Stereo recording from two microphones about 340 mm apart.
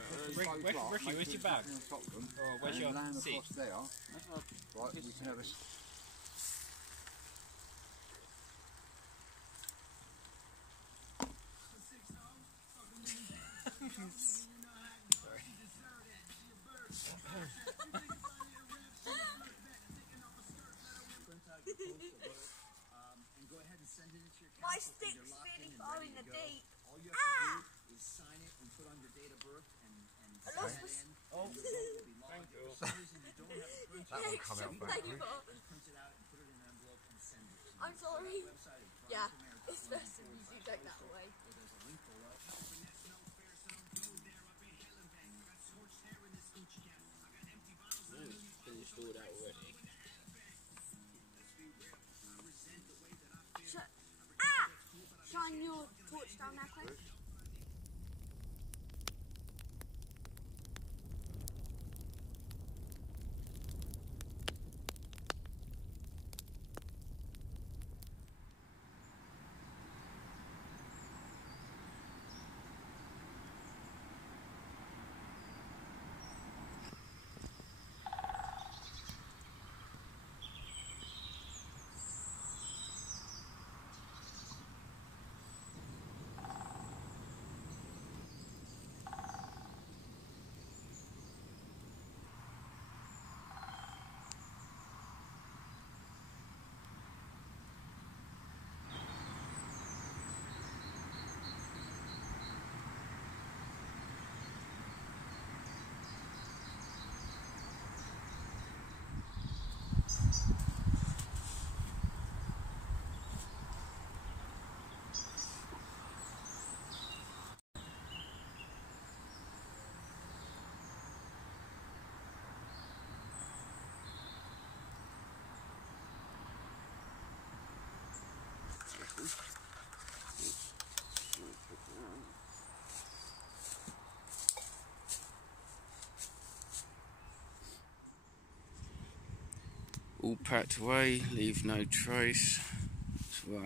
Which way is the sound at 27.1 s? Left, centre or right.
Centre.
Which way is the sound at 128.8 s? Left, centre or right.
Centre.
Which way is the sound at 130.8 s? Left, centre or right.
Centre.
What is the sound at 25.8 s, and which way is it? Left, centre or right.
Speech, centre.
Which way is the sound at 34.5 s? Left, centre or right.
Centre.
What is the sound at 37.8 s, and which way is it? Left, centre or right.
A woman's voice, centre.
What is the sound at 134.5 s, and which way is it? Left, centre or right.
Chicken, left.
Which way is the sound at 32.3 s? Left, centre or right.
Centre.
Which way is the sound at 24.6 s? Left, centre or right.
Centre.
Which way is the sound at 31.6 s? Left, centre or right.
Centre.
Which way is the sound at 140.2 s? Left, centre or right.
Centre.